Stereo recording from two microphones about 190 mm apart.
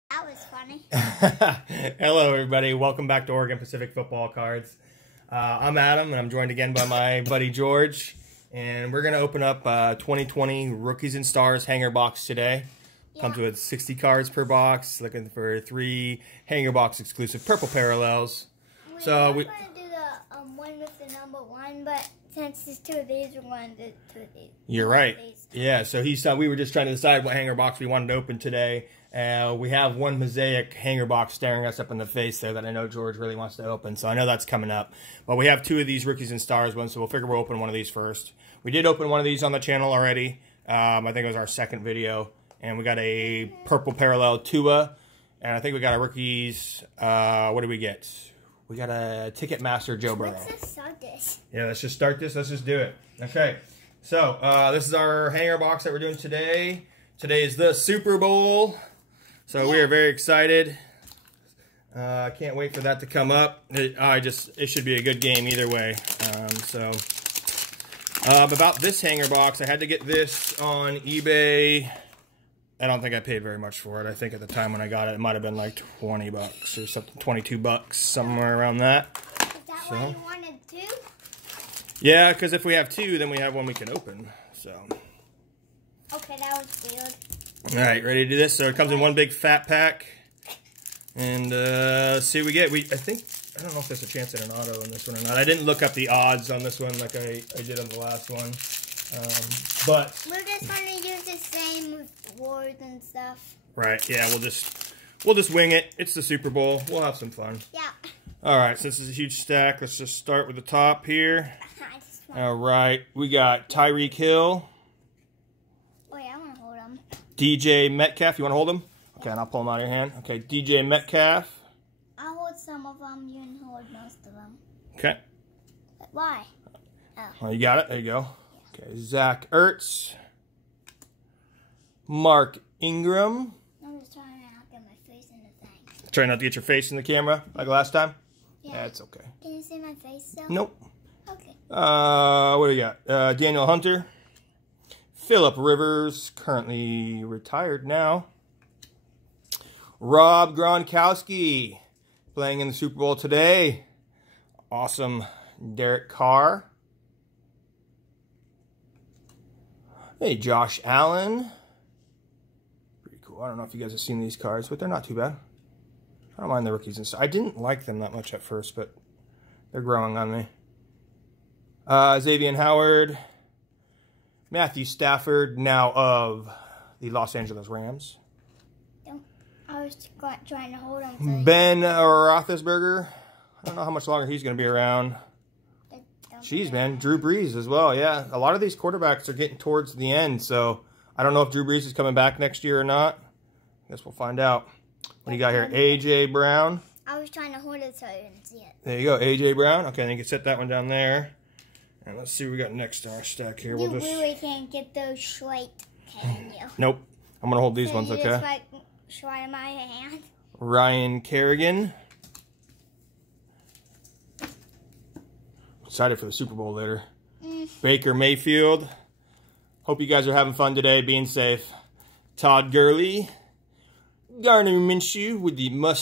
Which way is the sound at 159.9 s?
25° right (ahead or behind).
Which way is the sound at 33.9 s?
40° right (ahead or behind).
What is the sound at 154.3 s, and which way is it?
Speech, 35° right (ahead or behind).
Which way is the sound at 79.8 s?
60° right (ahead or behind).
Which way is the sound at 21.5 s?
65° left (ahead or behind).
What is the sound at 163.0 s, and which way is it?
Speech, 20° right (ahead or behind).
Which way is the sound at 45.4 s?
40° right (ahead or behind).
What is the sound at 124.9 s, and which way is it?
Speech, 50° right (ahead or behind).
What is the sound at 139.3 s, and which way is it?
A child's voice, 45° left (ahead or behind).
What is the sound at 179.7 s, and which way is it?
A woman's voice, 45° left (ahead or behind).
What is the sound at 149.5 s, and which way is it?
Speech, 30° right (ahead or behind).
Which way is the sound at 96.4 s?
60° right (ahead or behind).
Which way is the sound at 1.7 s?
40° right (ahead or behind).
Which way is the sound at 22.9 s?
60° left (ahead or behind).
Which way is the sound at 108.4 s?
40° right (ahead or behind).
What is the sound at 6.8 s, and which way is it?
Speech, 35° right (ahead or behind).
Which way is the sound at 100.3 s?
55° left (ahead or behind).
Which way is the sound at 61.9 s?
70° right (ahead or behind).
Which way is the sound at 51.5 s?
60° right (ahead or behind).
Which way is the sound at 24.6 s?
45° right (ahead or behind).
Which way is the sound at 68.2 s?
50° right (ahead or behind).